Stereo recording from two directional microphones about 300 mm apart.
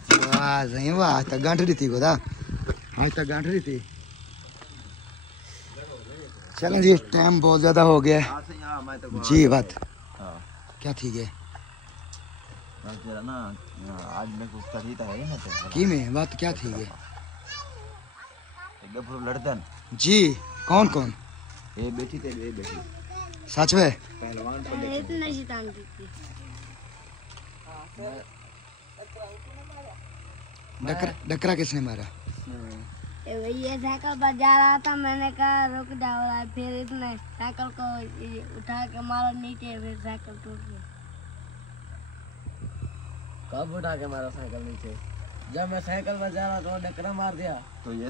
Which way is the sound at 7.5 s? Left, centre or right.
Centre.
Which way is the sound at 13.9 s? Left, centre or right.
Centre.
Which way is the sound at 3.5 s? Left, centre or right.
Left.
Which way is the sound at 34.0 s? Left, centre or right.
Right.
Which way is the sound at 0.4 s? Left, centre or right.
Centre.